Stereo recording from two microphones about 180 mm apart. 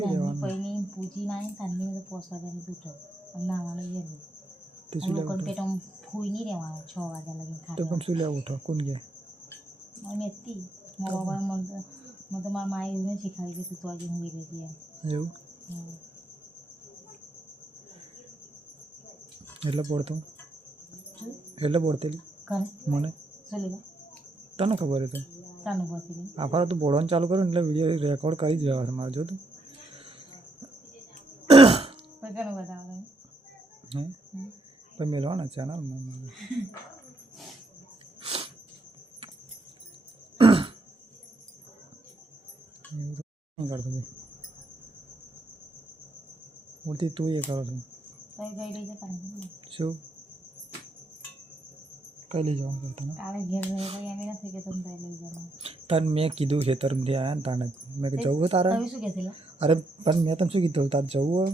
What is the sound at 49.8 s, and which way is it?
Speech, 30° right (ahead or behind).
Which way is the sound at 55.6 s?
30° right (ahead or behind).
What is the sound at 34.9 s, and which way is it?
Cricket, 30° right (ahead or behind).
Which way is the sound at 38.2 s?
30° right (ahead or behind).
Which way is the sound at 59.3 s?
35° right (ahead or behind).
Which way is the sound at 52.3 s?
35° right (ahead or behind).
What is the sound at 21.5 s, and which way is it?
Speech, 30° right (ahead or behind).